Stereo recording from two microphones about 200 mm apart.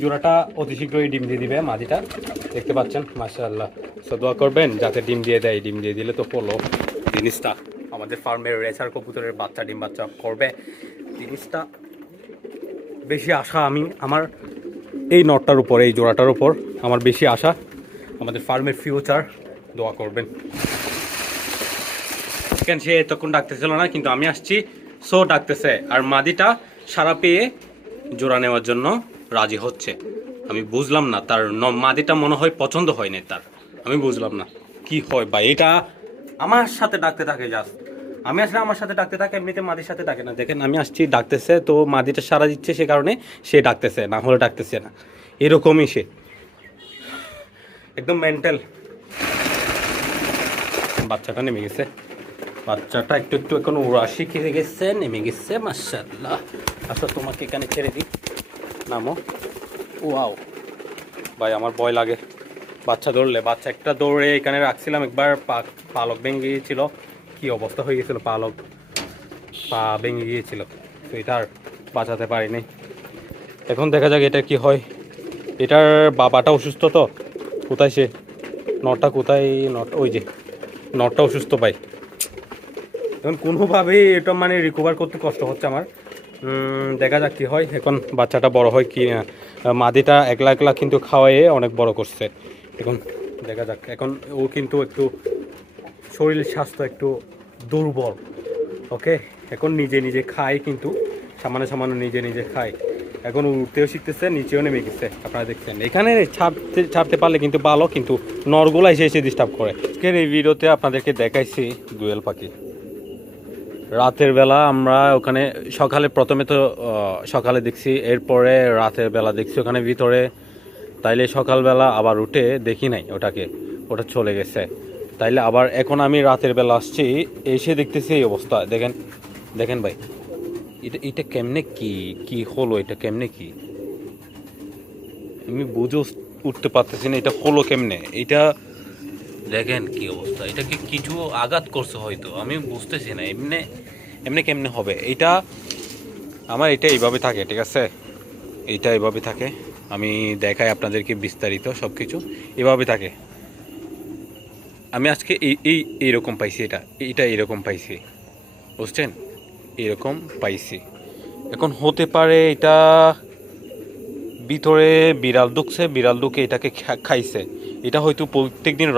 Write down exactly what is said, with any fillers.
জোড়াটা অতি শীঘ্রই ডিম দিয়ে দিবে মাদিটা, দেখতে পাচ্ছেন মাশাআল্লাহ। সো দোয়া করবেন যাতে ডিম দিয়ে দেয়, ডিম দিয়ে দিলে তো পলো জিনিসটা আমাদের ফার্মের রেসার কবুতরের বাচ্চা ডিম বাচ্চা করবে জিনিসটা বেশি আশা আমি আমার এই নটটার উপর, এই জোড়াটার উপর আমার বেশি আশা। আমাদের ফার্মের ফিউচার দোয়া করবেন। কেন সে তখন ডাকতেছিল না, কিন্তু আমি আসছি সো ডাকতেছে, আর মাদিটা সারা পেয়ে জোড়া নেওয়ার জন্য রাজি হচ্ছে। আমি বুঝলাম না তার মাদিটা মনে হয় পছন্দ হয় না তার, আমি বুঝলাম না কি হয় বা এটা আমার সাথে ডাকতে থাকে জাস্ট। আমি আসলে আমার সাথে ডাকতে থাকে, এমনিতে মাদির সাথে ডাকে না। দেখেন আমি আসছি ডাকতেছে, তো মাদিটা সারা দিচ্ছে, সে কারণে সে ডাকতেছে, না হলে ডাকতেছে না। এরকমই সে একদম মেন্টাল। বাচ্চাটা নেমে গেছে, বাচ্চাটা একটু একটু এখন ওরা শিখে গেছে, নেমে গেছে মাশাআল্লাহ। আচ্ছা তোমাকে এখানে ছেড়ে দিই, নামো। ওয়াও ভাই আমার ভয় লাগে বাচ্চা ধরলে। বাচ্চা একটা দৌড়ে এখানে রাখছিলাম একবার, পালক ভেঙে গিয়েছিল, কি অবস্থা হয়ে গেছিলো, পালক পা ভেঙে গিয়েছিল, তো এটা আর বাঁচাতে পারিনি। এখন দেখা যাক এটা কি হয়। এটার বাবাটা অসুস্থ, তো কোথায় সে নটটা, কোথায় নট, ওই যে নটটা অসুস্থ ভাই। এখন কোনোভাবেই এটা মানে রিকভার করতে কষ্ট হচ্ছে আমার। দেখা যাক কী হয়। এখন বাচ্চাটা বড় হয় কি, মাদিটা একলা একলা কিন্তু খাওয়াইয়ে অনেক বড় করছে। এখন দেখা যাক। এখন ও কিন্তু একটু শরীর স্বাস্থ্য একটু দুর্বল, ওকে। এখন নিজে নিজে খায়, কিন্তু সামান্য সামান্য নিজে নিজে খায়। এখন উঠতেও শিখতেছে, নিচেও নেমে গেছে, আপনারা দেখছেন। এখানে ছাড়তে ছাড়তে পারলে কিন্তু ভালো, কিন্তু নরগুলা এসে এসে ডিস্টার্ব করে। এই ভিডিওতে আপনাদেরকে দেখাইছি দোয়েল পাখি। রাতের বেলা আমরা ওখানে সকালে প্রথমে তো সকালে দেখছি, এরপরে রাতের বেলা দেখছি ওখানে ভিতরে। তাইলে সকালবেলা আবার উঠে দেখি নাই ওটাকে, ওটা চলে গেছে। তাইলে আবার এখন আমি রাতের বেলা আসছি, এসে দেখতেছি এই অবস্থা। দেখেন দেখেন ভাই, এটা এটা কেমনে কি কি হলো, এটা কেমনে কি আমি বুঝে উঠতে পারতেছি না, এটা হলো কেমনে। এটা দেখেন কি অবস্থা, এটাকে কিছু আঘাত করছে হয়তো, আমি বুঝতেছি না এমনি এমনি কেমনে হবে। এটা আমার এটা এইভাবে থাকে, ঠিক আছে, এইটা এইভাবে থাকে। আমি দেখাই আপনাদেরকে বিস্তারিত সব কিছু, এভাবে থাকে। আমি আজকে এই এই এইরকম পাইছি, এটা এইটা এইরকম পাইছি, বুঝছেন, এরকম পাইছি। এখন হতে পারে এটা ভিতরে বিড়াল ঢুকছে, বিড়াল ঢুকে এটাকে খাইছে। এটা হয়তো প্রত্যেক দিন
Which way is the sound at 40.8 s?
5° right (ahead or behind).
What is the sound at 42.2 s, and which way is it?
Speech, centre (ahead or behind).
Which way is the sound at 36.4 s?
5° left (ahead or behind).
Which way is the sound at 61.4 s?
5° left (ahead or behind).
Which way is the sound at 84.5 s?
10° left (ahead or behind).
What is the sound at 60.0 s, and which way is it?
Speech, 15° left (ahead or behind).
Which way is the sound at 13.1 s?
10° left (ahead or behind).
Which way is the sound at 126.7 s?
Centre (ahead or behind).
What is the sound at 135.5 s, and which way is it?
Speech, 5° left (ahead or behind).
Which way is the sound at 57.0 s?
15° left (ahead or behind).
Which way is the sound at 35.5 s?
60° left (ahead or behind).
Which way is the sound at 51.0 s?
5° left (ahead or behind).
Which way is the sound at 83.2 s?
20° left (ahead or behind).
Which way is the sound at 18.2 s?
25° left (ahead or behind).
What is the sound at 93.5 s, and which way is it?
Speech, 15° left (ahead or behind).